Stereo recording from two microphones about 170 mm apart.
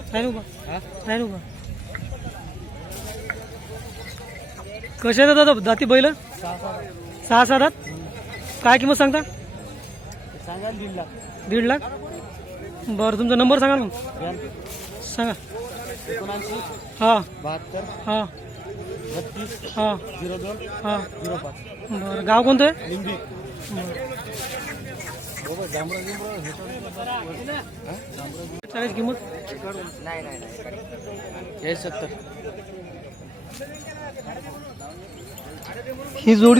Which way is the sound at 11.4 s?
10° left (ahead or behind).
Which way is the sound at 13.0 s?
5° left (ahead or behind).